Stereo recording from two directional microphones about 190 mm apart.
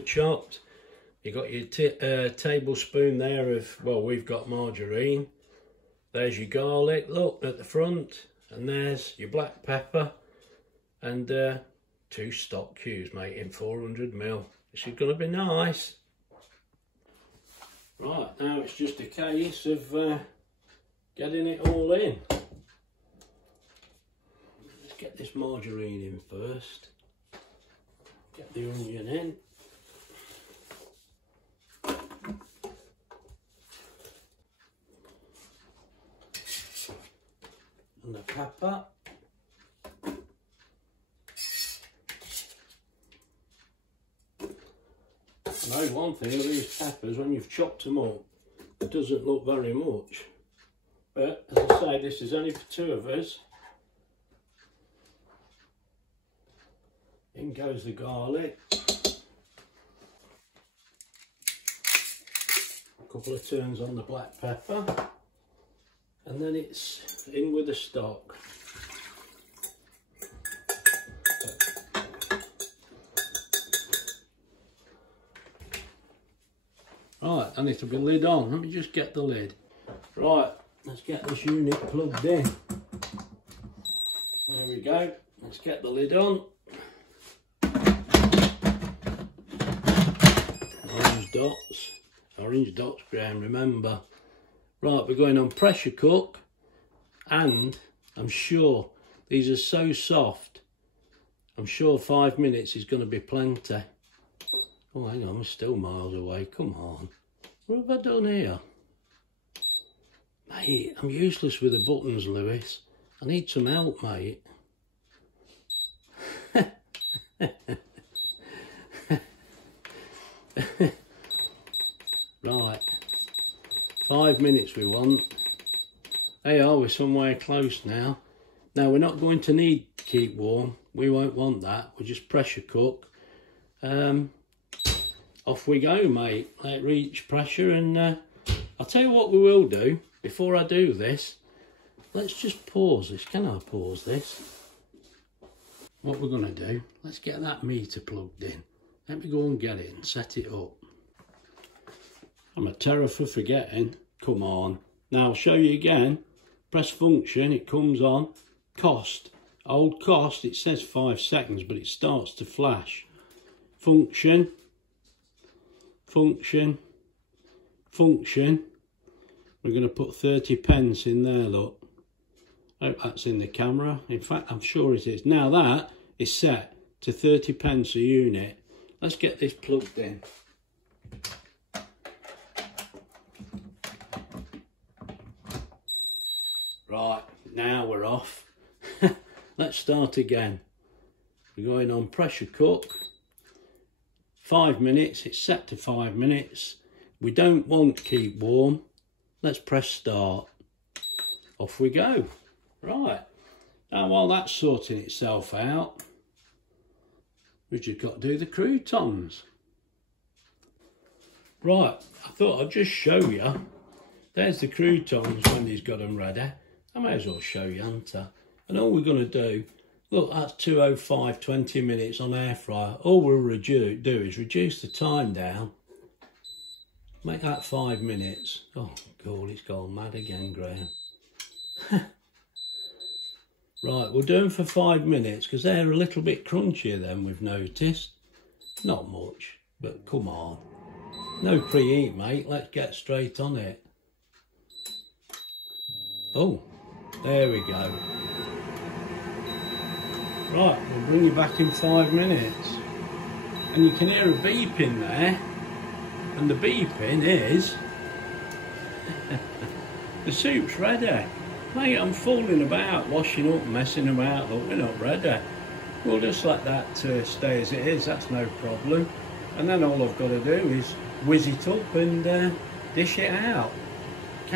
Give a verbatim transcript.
chopped. You got your t uh, tablespoon there of, well, we've got margarine. There's your garlic, look, at the front. And there's your black pepper. And uh, two stock cubes, mate, in four hundred mil. This is going to be nice. Right, now it's just a case of uh, getting it all in. Let's get this margarine in first. Get the onion in. And the pepper. I know one thing of these peppers, when you've chopped them up, it doesn't look very much. But as I say, this is only for two of us. In goes the garlic. A couple of turns on the black pepper. And then it's in with the stock. Right, and it'll be lid on. Let me just get the lid. Right, let's get this unit plugged in. There we go. Let's get the lid on. Orange dots. Orange dots, Graham, remember. Right, we're going on pressure cook. And I'm sure these are so soft. I'm sure five minutes is going to be plenty. Oh, hang on, I'm still miles away. Come on. What have I done here? Mate, I'm useless with the buttons, Lewis. I need some help, mate. Right. Five minutes we want. Hey, are we somewhere close now? Now, we're not going to need to keep warm. We won't want that. We'll just pressure cook. Um... Off we go, mate. Let it reach pressure, and uh, I'll tell you what we will do before I do this. Let's just pause this. Can I pause this? What we're going to do, let's get that meter plugged in. Let me go and get it and set it up. I'm a terror for forgetting. Come on. Now I'll show you again. Press function, it comes on. Cost. Old cost, it says five seconds, but it starts to flash. Function. Function, function, we're going to put thirty pence in there, look. I hope that's in the camera. In fact, I'm sure it is. Now that is set to thirty pence a unit. Let's get this plugged in. Right, now we're off. Let's start again. We're going on pressure cook. Five minutes, it's set to five minutes. We don't want to keep warm. Let's press start. Off we go. Right. Now while that's sorting itself out, we've just got to do the croutons. Right, I thought I'd just show you. There's the croutons when he's got them ready. I may as well show you, haven't I? And all we're going to do, look, that's two oh five, twenty minutes on air fryer. All we'll do is reduce the time down. Make that five minutes. Oh, God, it's gone mad again, Graham. Right, we'll do them for five minutes because they're a little bit crunchier than we've noticed. Not much, but come on. No preheat, mate. Let's get straight on it. Oh, there we go. Right, we'll bring you back in five minutes. And you can hear a beeping there. And the beeping is... the soup's ready. Mate, I'm fooling about, washing up, messing about. Look, we're not ready. We'll just let that uh, stay as it is. That's no problem. And then all I've got to do is whiz it up and uh, dish it out.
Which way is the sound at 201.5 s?
40° left (ahead or behind).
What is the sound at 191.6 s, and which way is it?
Speech, 45° left (ahead or behind).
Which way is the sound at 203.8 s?
35° left (ahead or behind).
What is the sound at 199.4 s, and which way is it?
Speech, 40° left (ahead or behind).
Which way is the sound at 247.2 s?
35° left (ahead or behind).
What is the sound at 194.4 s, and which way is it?
Speech, 45° left (ahead or behind).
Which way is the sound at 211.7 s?
50° left (ahead or behind).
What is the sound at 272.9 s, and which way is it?
Speech, 15° left (ahead or behind).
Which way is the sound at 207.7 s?
30° left (ahead or behind).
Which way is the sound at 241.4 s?
35° left (ahead or behind).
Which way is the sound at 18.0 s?
50° left (ahead or behind).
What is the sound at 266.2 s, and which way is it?
Speech, 10° left (ahead or behind).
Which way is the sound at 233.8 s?
40° left (ahead or behind).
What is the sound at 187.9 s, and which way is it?
Speech, 35° left (ahead or behind).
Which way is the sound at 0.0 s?
10° left (ahead or behind).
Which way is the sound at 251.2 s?
15° left (ahead or behind).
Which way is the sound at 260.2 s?
10° left (ahead or behind).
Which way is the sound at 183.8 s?
15° right (ahead or behind).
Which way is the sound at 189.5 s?
45° left (ahead or behind).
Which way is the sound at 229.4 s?
35° left (ahead or behind).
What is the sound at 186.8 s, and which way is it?
Speech, 50° left (ahead or behind).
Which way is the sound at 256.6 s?
10° left (ahead or behind).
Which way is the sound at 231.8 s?
35° left (ahead or behind).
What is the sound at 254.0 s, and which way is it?
Speech, 20° left (ahead or behind).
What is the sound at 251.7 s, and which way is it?
Speech, 15° left (ahead or behind).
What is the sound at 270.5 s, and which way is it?
Speech, 15° left (ahead or behind).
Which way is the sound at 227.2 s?
35° left (ahead or behind).